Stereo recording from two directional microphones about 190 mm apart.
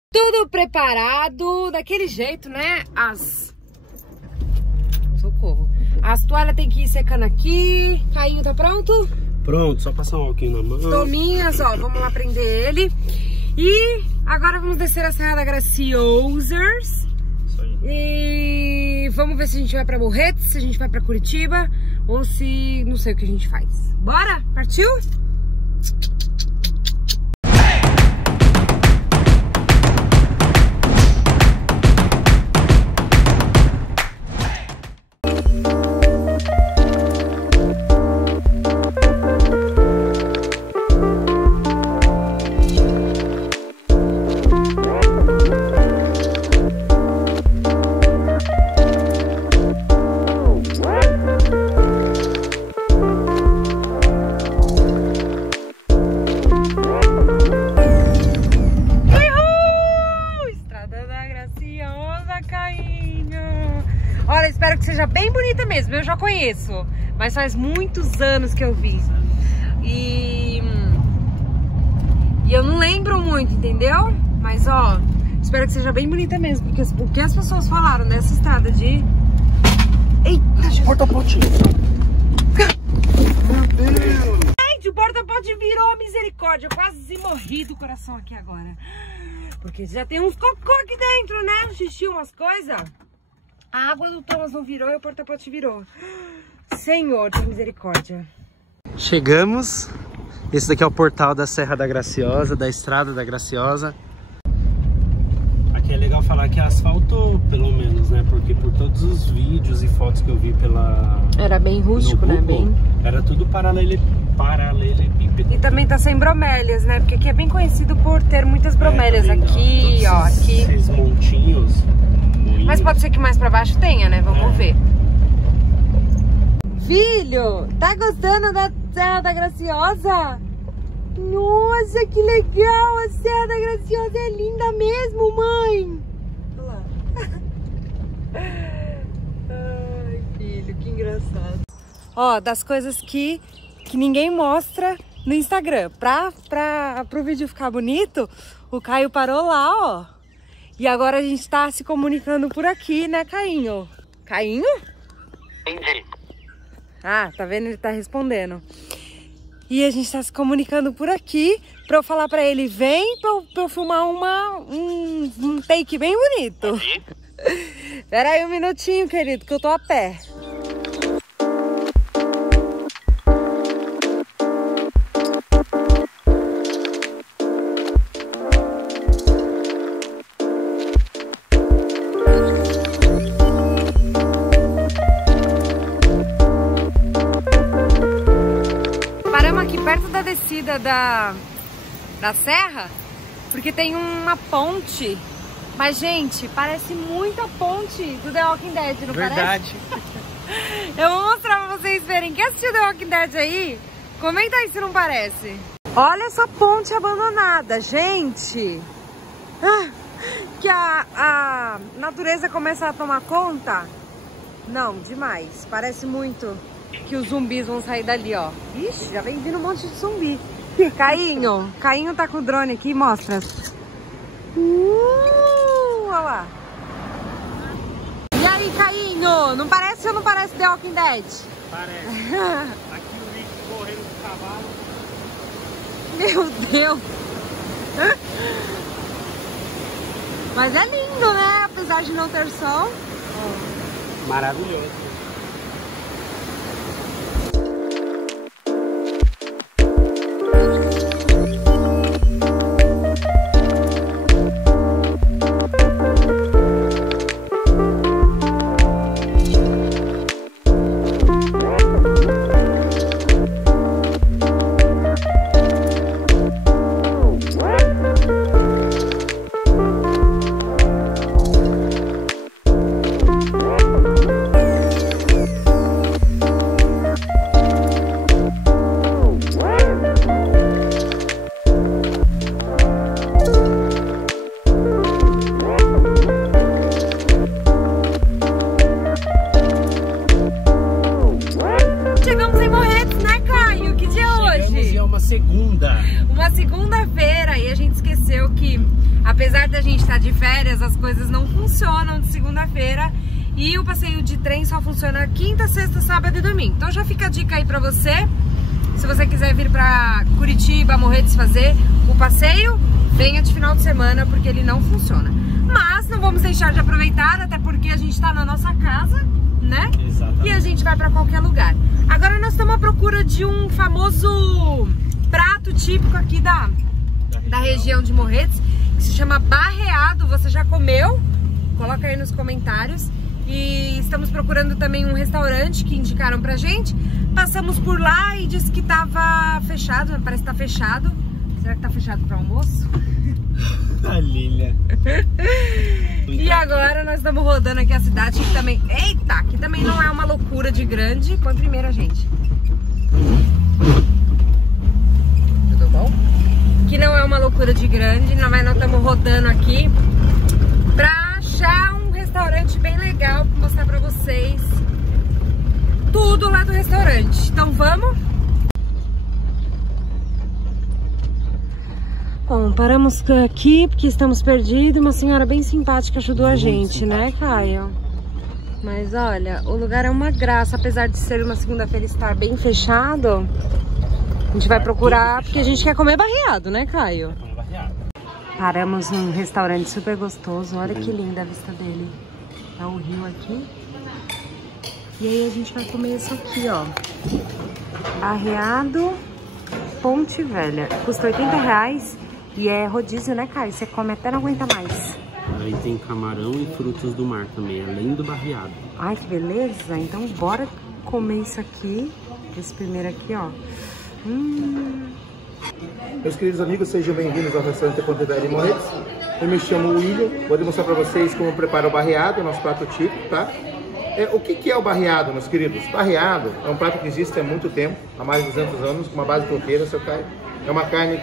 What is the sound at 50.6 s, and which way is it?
Music, centre (ahead or behind).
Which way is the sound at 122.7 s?
Centre (ahead or behind).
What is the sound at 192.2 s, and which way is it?
Speech, 5° left (ahead or behind).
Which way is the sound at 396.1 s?
20° right (ahead or behind).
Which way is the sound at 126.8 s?
20° right (ahead or behind).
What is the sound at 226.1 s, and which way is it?
Speech, 10° right (ahead or behind).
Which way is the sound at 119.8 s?
10° right (ahead or behind).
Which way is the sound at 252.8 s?
Centre (ahead or behind).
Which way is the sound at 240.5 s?
20° right (ahead or behind).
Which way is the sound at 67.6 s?
10° left (ahead or behind).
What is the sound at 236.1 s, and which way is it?
Speech, 15° right (ahead or behind).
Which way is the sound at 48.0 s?
Centre (ahead or behind).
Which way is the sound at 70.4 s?
Centre (ahead or behind).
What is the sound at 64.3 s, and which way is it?
Vehicle, 15° left (ahead or behind).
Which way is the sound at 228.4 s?
25° right (ahead or behind).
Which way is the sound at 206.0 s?
10° right (ahead or behind).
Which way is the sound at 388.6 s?
10° right (ahead or behind).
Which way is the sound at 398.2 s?
10° right (ahead or behind).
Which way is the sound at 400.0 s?
15° right (ahead or behind).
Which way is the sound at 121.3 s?
55° right (ahead or behind).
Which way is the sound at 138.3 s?
10° left (ahead or behind).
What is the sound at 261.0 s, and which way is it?
Music, centre (ahead or behind).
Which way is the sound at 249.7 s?
Centre (ahead or behind).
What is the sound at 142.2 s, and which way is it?
Speech, centre (ahead or behind).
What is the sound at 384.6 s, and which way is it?
A woman's voice, 20° right (ahead or behind).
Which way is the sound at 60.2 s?
Centre (ahead or behind).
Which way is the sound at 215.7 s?
15° right (ahead or behind).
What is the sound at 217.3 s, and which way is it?
Speech, 10° right (ahead or behind).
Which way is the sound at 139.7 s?
10° left (ahead or behind).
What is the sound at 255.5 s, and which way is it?
Music, centre (ahead or behind).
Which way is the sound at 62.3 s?
5° left (ahead or behind).